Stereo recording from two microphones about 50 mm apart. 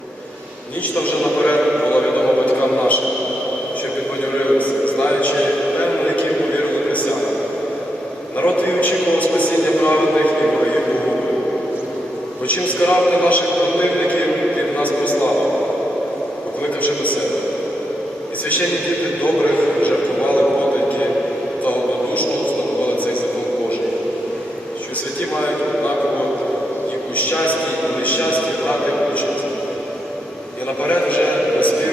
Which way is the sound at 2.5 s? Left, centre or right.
Left.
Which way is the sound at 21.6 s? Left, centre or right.
Left.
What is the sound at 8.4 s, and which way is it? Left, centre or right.
A man's voice, left.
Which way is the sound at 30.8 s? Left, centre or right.
Left.